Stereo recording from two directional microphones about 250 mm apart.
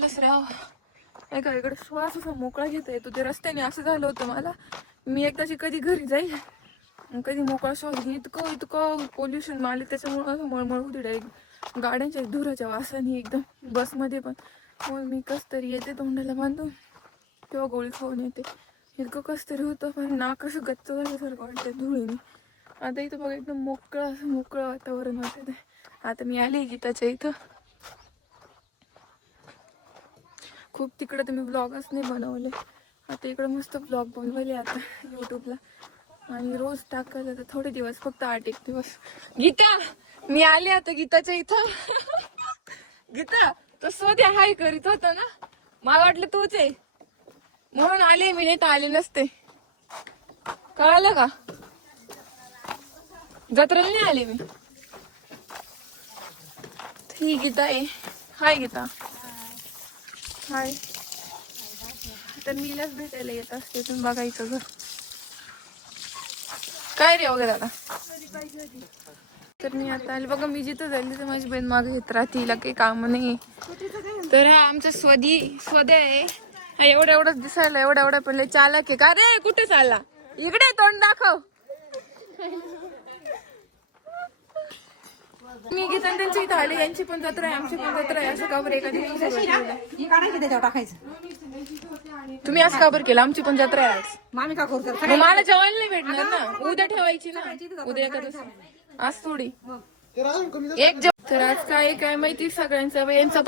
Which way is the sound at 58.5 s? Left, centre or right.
Centre.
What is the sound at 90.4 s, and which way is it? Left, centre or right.
A woman's voice, right.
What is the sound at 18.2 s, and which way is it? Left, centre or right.
Speech, centre.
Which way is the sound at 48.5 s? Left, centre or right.
Right.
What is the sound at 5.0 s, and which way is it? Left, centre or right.
Speech, centre.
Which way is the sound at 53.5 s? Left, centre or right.
Right.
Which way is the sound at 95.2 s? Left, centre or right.
Centre.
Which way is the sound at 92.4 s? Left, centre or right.
Centre.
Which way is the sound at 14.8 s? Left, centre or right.
Centre.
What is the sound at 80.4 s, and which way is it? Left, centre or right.
Speech, centre.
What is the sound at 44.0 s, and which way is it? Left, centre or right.
A woman's voice, right.